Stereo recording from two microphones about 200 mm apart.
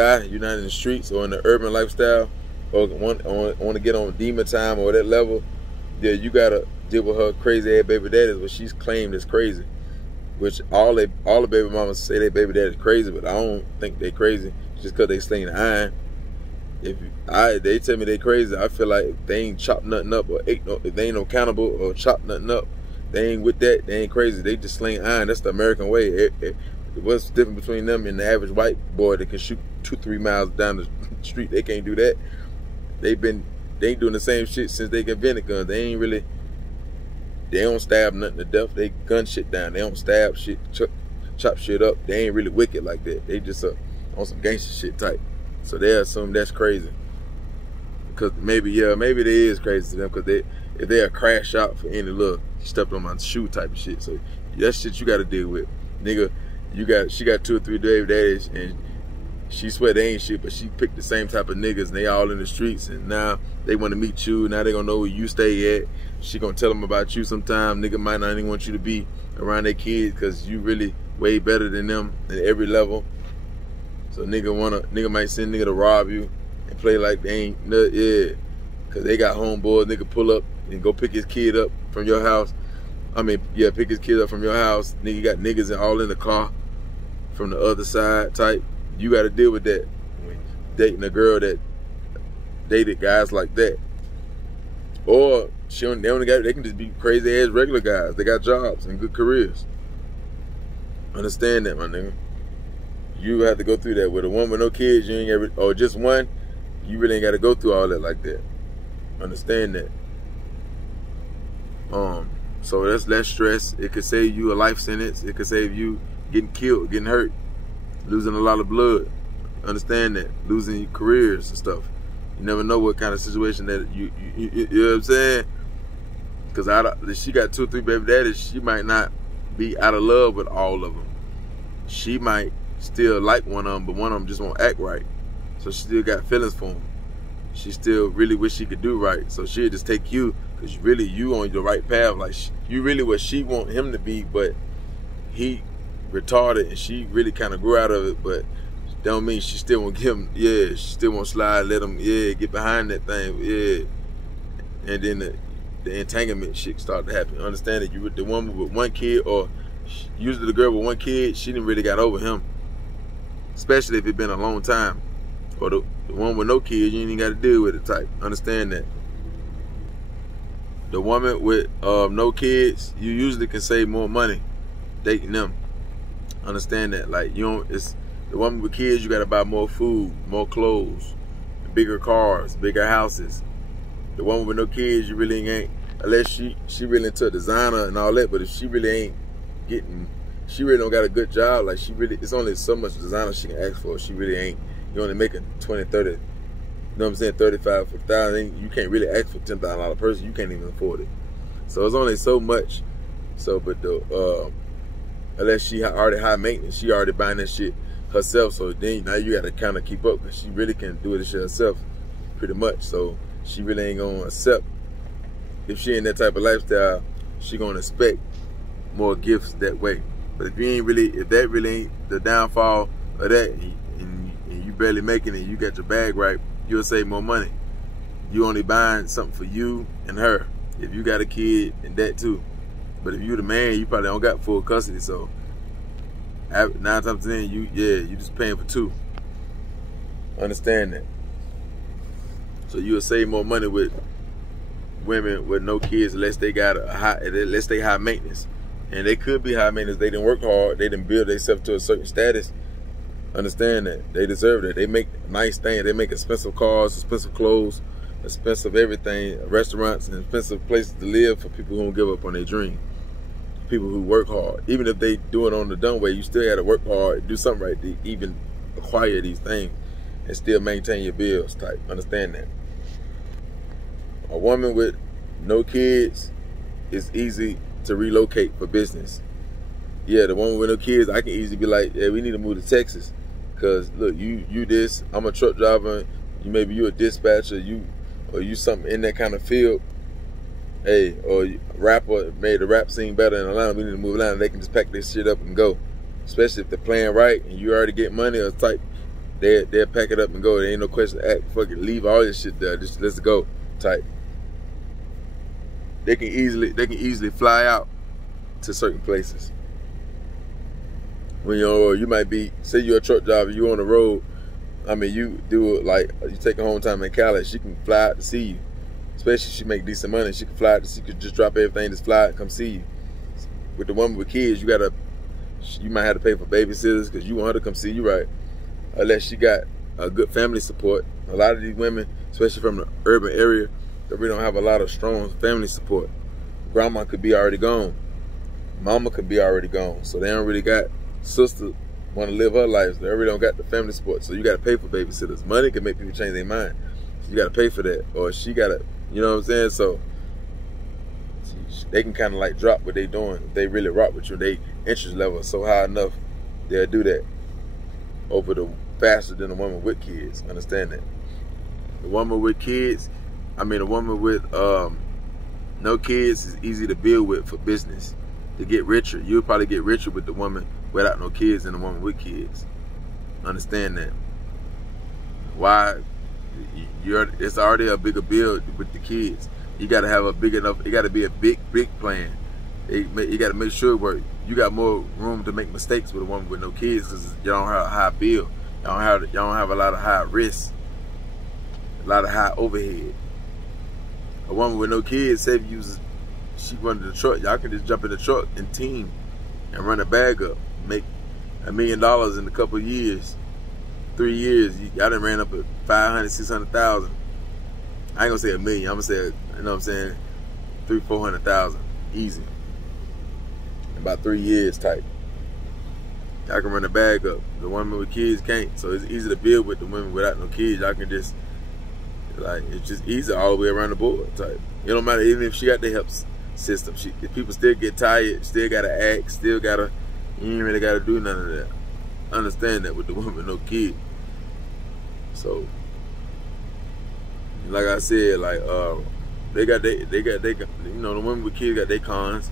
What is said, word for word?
You're not in the streets or in the urban lifestyle, or want, want to get on demon time or that level, yeah, you gotta deal with her crazy ass baby daddies, what she's claimed is crazy. Which all they, all the baby mamas say they baby daddy's crazy, but I don't think they crazy just because they sling the iron. If I, they tell me they crazy, I feel like if they ain't chopped nothing up or ate no, if they ain't no cannibal or chopped nothing up, they ain't with that. They ain't crazy. They just sling iron. That's the American way. It, it, what's the difference between them and the average white boy that can shoot two, three miles down the street? They can't do that. They've been, they ain't doing the same shit since they invented guns. They ain't really, they don't stab nothing to death. They gun shit down. They don't stab shit, chop, chop shit up. They ain't really wicked like that. They just uh, on some gangster shit type. So they assume that's crazy. Because maybe, yeah, maybe they is crazy to them because they, if they a crash out for any little stepped on my shoe type of shit. So that shit you got to deal with. Nigga, you got, she got two or three baby daddies and she swear they ain't shit, but she picked the same type of niggas and they all in the streets and now they want to meet you. Now they gonna know where you stay at. She gonna tell them about you sometime. Nigga might not even want you to be around their kids because you really way better than them at every level. So nigga wanna, nigga might send nigga to rob you and play like they ain't, yeah. Cause they got homeboys, nigga pull up and go pick his kid up from your house. I mean, yeah, pick his kid up from your house. Nigga got niggas all in the car from the other side type. You got to deal with that when dating a girl that dated guys like that. Or she only, they only got, they can just be crazy ass regular guys. They got jobs and good careers. Understand that, my nigga. You have to go through that. With a woman with no kids, you ain't ever, or just one, you really ain't got to go through all that like that. Understand that. Um, so that's less stress. It could save you a life sentence. It could save you getting killed, getting hurt, losing a lot of blood. Understand that. Losing your careers and stuff. You never know what kind of situation that you, you, you, you know what I'm saying? Because if she got two or three baby daddies, she might not be out of love with all of them. She might still like one of them, but one of them just won't act right. So she still got feelings for him. She still really wish she could do right. So she'll just take you because really you on the right path. Like she, you really what she want him to be, but he retarded and she really kind of grew out of it, but don't mean she still won't give him, yeah, she still won't slide, let him, yeah, get behind that thing, yeah. And then the, the entanglement shit started to happen. Understand that you with the woman with one kid, or usually the girl with one kid, she didn't really got over him. Especially if it been a long time. Or the, the one with no kids, you ain't even got to deal with it type. Understand that. The woman with um, no kids, you usually can save more money dating them. Understand that. Like you don't, it's the woman with kids, you gotta buy more food, more clothes, bigger cars, bigger houses. The woman with no kids, you really ain't, unless she she really into designer and all that, but if she really ain't getting, she really don't got a good job, like she really, it's only so much designer she can ask for. She really ain't, you only making twenty, thirty, you know what I'm saying, thirty-five, forty thousand, you can't really ask for ten thousand dollars a person, you can't even afford it. So it's only so much. So, but the, uh, unless she already high maintenance, she already buying that shit herself. So then now you got to kind of keep up because she really can do this shit herself pretty much. So she really ain't going to accept, if she in that type of lifestyle, she going to expect more gifts that way. But if you ain't really, if that really ain't the downfall of that, and, and you barely making it, you got your bag right, you'll save more money. You only buying something for you and her. If you got a kid and that too. But if you the man, you probably don't got full custody, so Nine times ten, you yeah, you just paying for two. Understand that. So you'll save more money with women with no kids unless they got a high, unless they high maintenance. And they could be high maintenance. They didn't work hard. They didn't build themselves to a certain status. Understand that. They deserve that. They make nice things. They make expensive cars, expensive clothes, expensive everything, restaurants, and expensive places to live for people who don't give up on their dream. People who work hard. Even if they do it on the dumb way, you still got to work hard, do something right to even acquire these things and still maintain your bills type. Understand that. A woman with no kids is easy to relocate for business. Yeah, the woman with no kids, I can easily be like, yeah, we need to move to Texas. Cause look, you you this, I'm a truck driver, you maybe you a dispatcher, you or you something in that kind of field. Hey, or a rapper made the rap scene better in Atlanta, we need to move Atlanta. They can just pack this shit up and go. Especially if they're playing right and you already get money or type, they they'll pack it up and go. There ain't no question to act. Fucking leave all this shit there. Just let's go type. They can easily they can easily fly out to certain places. When you're you might be, say you're a truck driver, you on the road. I mean, you do it like you take her home time in Cali. She can fly out to see you. Especially if she make decent money, she can fly out. She could just drop everything, just fly out and come see you. With the woman with kids, you gotta you might have to pay for babysitters because you want her to come see you, right? Unless she got a good family support. A lot of these women, especially from the urban area, that we don't have a lot of strong family support. Grandma could be already gone. Mama could be already gone. So they don't really got sister want to live her life. They already don't got the family support. So you got to pay for babysitters. Money can make people change their mind. So you got to pay for that. Or she got to, you know what I'm saying? So they can kind of like drop what they doing. If they really rock with you, they interest level is so high enough, they'll do that over the faster than a woman with kids. Understand that? The woman with kids, I mean, a woman with um, no kids is easy to build with for business. To get richer, you'll probably get richer with the woman without no kids than the woman with kids. Understand that? Why? You're, it's already a bigger build with the kids. You got to have a big enough. It got to be a big, big plan. It, you got to make sure it works. You got more room to make mistakes with a woman with no kids because you don't have a high bill. Y'all don't have. Y'all don't have a lot of high risk. A lot of high overhead. A woman with no kids, say if you use, she run the truck, y'all can just jump in the truck and team and run a bag up, make a million dollars in a couple of years, three years. Y'all done ran up at five hundred, six hundred thousand. I ain't gonna say a million. I'm gonna say, you know what I'm saying, three, four hundred thousand, easy. About three years type. Y'all can run a bag up. The women with kids can't, so it's easy to build with the women without no kids. Y'all can just, like, it's just easy all the way around the board type. It don't matter, even if she got the help system, she, if people still get tired, still gotta act, still gotta, you ain't really gotta do none of that. Understand that with the woman with no kid. So, like I said, like uh, they got they they got they you know the women with kids got their cons.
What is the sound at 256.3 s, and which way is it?
Speech, 10° left (ahead or behind).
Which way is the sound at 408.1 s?
10° left (ahead or behind).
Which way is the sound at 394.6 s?
10° left (ahead or behind).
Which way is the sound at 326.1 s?
5° left (ahead or behind).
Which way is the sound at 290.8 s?
Centre (ahead or behind).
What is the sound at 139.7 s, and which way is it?
Speech, centre (ahead or behind).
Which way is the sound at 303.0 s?
5° left (ahead or behind).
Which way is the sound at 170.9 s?
Centre (ahead or behind).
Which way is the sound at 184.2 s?
10° left (ahead or behind).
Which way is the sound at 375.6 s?
5° left (ahead or behind).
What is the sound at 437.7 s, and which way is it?
Speech, 10° left (ahead or behind).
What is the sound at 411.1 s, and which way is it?
Speech, 15° left (ahead or behind).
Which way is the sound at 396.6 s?
10° left (ahead or behind).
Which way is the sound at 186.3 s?
10° left (ahead or behind).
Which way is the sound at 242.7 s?
5° left (ahead or behind).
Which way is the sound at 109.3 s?
10° left (ahead or behind).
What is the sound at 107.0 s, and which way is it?
Speech, 10° left (ahead or behind).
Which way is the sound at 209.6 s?
10° left (ahead or behind).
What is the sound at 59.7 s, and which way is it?
Speech, 5° left (ahead or behind).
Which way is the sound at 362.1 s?
10° left (ahead or behind).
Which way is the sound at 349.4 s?
5° left (ahead or behind).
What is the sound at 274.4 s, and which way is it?
Speech, 10° left (ahead or behind).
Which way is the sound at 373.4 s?
5° left (ahead or behind).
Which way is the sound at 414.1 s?
15° left (ahead or behind).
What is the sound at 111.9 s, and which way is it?
Speech, 5° left (ahead or behind).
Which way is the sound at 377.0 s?
5° left (ahead or behind).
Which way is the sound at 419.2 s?
10° left (ahead or behind).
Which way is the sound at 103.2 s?
Centre (ahead or behind).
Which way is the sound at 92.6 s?
5° left (ahead or behind).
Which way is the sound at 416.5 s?
10° left (ahead or behind).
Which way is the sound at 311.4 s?
5° left (ahead or behind).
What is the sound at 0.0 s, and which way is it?
Speech, centre (ahead or behind).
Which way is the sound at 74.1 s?
5° left (ahead or behind).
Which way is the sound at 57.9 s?
80° left.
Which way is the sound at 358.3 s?
5° left (ahead or behind).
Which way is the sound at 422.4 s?
10° left (ahead or behind).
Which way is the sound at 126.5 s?
5° left (ahead or behind).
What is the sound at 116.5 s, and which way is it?
Speech, 5° left (ahead or behind).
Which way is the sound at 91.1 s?
5° left (ahead or behind).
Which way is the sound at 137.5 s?
5° left (ahead or behind).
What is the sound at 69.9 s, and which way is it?
Speech, centre (ahead or behind).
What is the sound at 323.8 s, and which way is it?
Speech, 5° left (ahead or behind).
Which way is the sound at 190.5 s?
15° left (ahead or behind).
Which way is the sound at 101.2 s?
Centre (ahead or behind).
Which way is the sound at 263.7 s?
10° left (ahead or behind).